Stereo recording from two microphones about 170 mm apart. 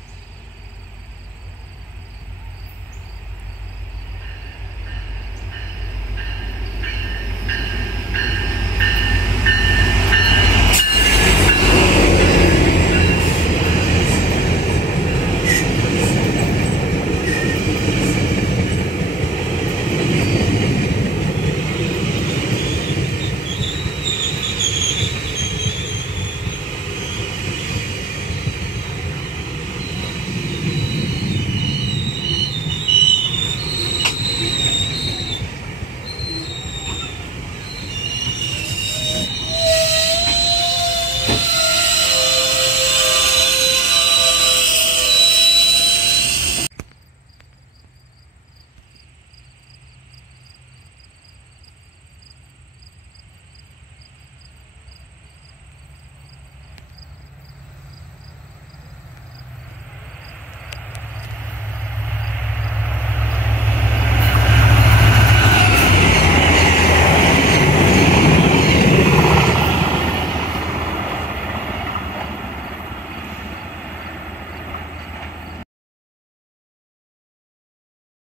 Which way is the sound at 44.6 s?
50° left (ahead or behind).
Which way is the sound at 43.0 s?
35° left (ahead or behind).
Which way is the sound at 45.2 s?
55° left (ahead or behind).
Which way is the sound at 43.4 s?
25° left (ahead or behind).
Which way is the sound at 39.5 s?
75° left (ahead or behind).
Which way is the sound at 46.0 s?
55° left (ahead or behind).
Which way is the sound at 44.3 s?
25° left (ahead or behind).